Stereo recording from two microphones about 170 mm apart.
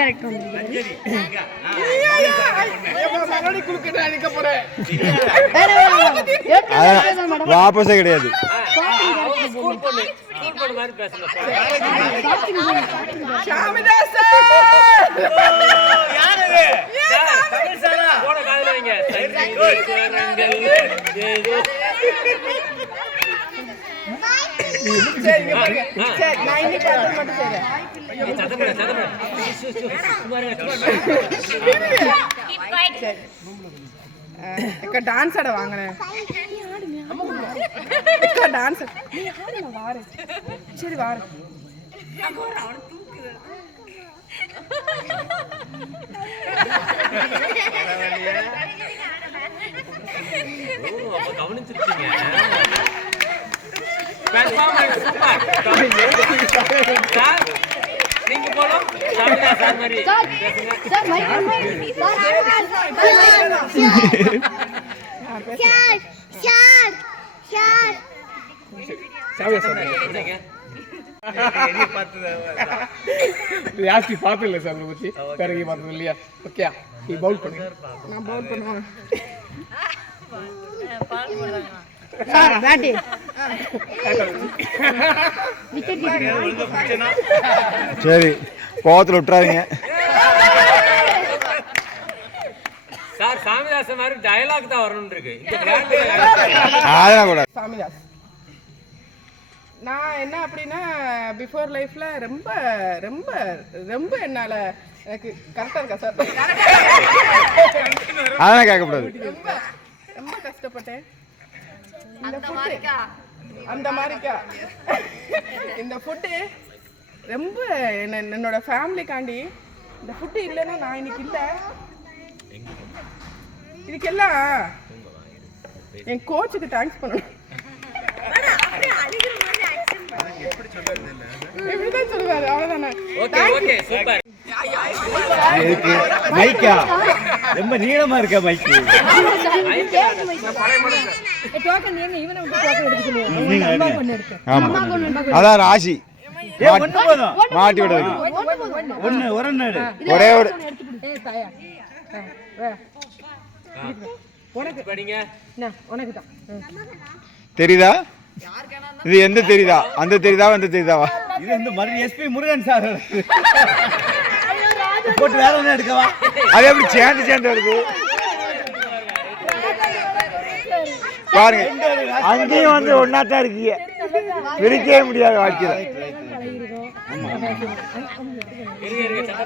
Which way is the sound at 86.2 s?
55° right (ahead or behind).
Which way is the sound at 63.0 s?
25° left (ahead or behind).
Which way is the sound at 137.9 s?
5° right (ahead or behind).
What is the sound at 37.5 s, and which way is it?
Snicker, 50° right (ahead or behind).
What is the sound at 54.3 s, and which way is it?
Chatter, 65° right (ahead or behind).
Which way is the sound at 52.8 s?
55° right (ahead or behind).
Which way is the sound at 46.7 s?
55° right (ahead or behind).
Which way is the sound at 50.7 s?
55° right (ahead or behind).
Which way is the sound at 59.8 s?
65° right (ahead or behind).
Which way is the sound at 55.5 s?
45° right (ahead or behind).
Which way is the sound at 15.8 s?
50° right (ahead or behind).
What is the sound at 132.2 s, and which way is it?
Speech, 10° left (ahead or behind).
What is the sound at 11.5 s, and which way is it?
Speech, 50° right (ahead or behind).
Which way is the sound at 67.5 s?
40° left (ahead or behind).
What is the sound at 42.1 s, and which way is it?
Speech, 55° right (ahead or behind).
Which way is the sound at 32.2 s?
35° right (ahead or behind).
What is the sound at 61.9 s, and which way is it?
Speech, 45° right (ahead or behind).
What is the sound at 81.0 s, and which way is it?
A man's voice, 35° right (ahead or behind).